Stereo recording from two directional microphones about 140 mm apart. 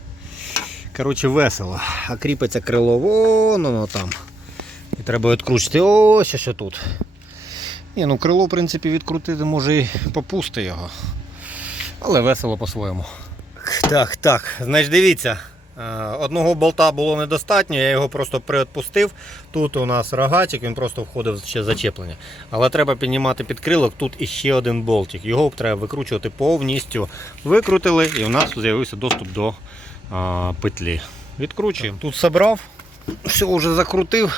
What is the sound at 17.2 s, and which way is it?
Speech, 5° left (ahead or behind).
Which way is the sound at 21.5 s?
Centre (ahead or behind).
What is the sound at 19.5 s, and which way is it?
Speech, 10° right (ahead or behind).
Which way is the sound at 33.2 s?
25° left (ahead or behind).